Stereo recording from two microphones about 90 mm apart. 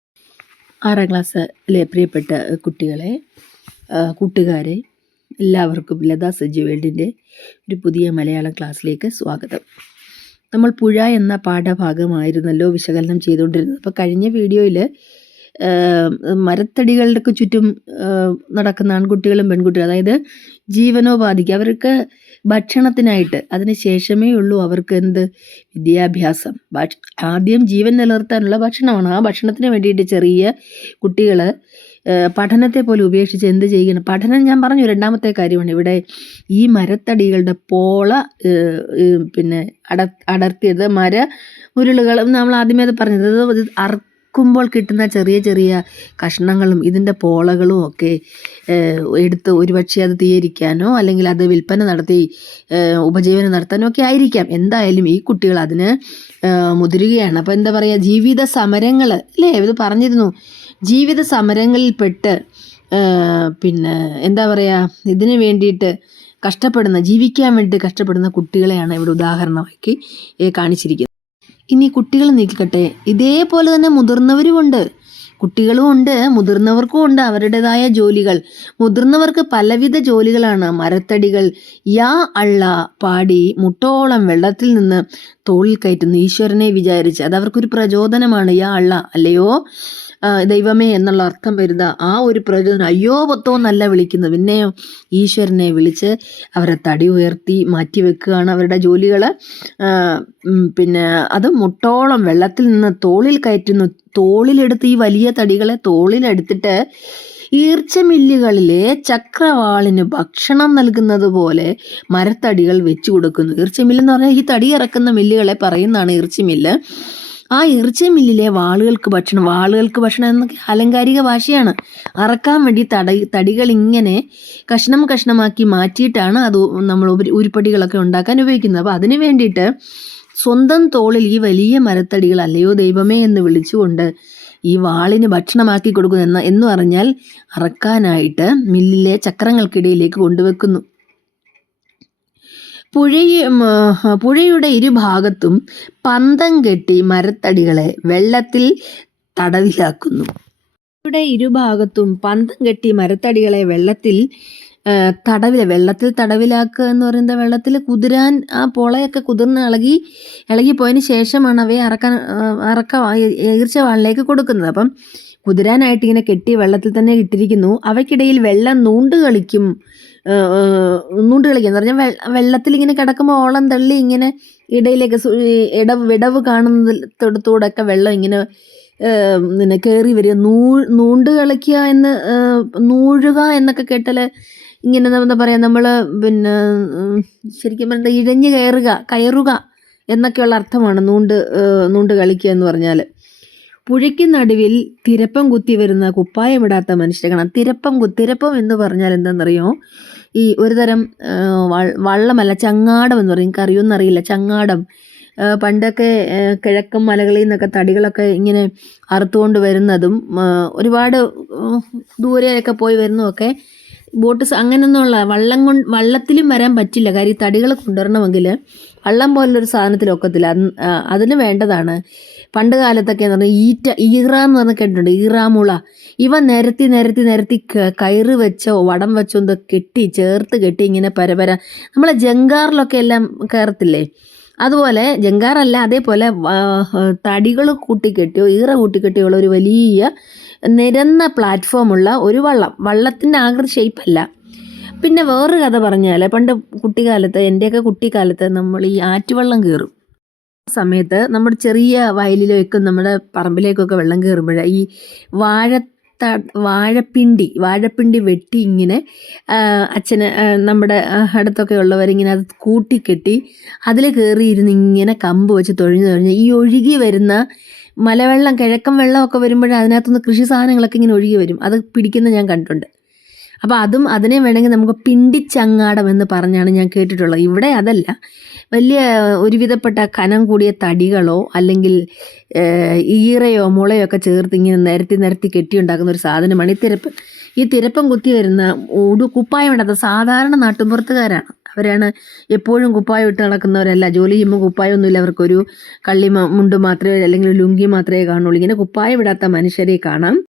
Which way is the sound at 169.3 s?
35° left (ahead or behind).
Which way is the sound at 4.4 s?
35° left (ahead or behind).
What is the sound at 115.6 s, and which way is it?
Speech, 40° left (ahead or behind).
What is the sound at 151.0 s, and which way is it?
A woman's voice, 85° left.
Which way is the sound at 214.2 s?
85° left.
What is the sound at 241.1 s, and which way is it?
A woman's voice, 50° left (ahead or behind).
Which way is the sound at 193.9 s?
90° left.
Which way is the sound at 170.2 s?
65° left (ahead or behind).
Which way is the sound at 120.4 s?
30° left (ahead or behind).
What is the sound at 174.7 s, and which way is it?
Speech, 60° left (ahead or behind).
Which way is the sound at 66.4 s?
40° left (ahead or behind).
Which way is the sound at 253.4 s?
60° left (ahead or behind).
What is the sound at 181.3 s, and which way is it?
Speech, 55° left (ahead or behind).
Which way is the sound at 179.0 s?
65° left (ahead or behind).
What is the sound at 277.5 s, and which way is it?
Speech, 60° left (ahead or behind).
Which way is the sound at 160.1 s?
80° left.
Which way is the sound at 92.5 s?
55° left (ahead or behind).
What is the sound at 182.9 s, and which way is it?
Speech, 35° left (ahead or behind).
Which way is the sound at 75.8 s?
20° left (ahead or behind).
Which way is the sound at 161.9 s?
50° left (ahead or behind).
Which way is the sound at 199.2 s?
45° left (ahead or behind).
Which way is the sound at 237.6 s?
35° left (ahead or behind).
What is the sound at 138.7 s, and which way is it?
Speech, 30° left (ahead or behind).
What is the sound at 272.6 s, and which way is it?
Speech, 30° left (ahead or behind).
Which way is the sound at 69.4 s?
35° left (ahead or behind).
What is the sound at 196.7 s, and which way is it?
Speech, 65° left (ahead or behind).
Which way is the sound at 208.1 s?
55° left (ahead or behind).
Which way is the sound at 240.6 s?
60° left (ahead or behind).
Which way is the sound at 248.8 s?
85° left.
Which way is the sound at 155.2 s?
40° left (ahead or behind).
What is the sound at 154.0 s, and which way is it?
Speech, 90° left.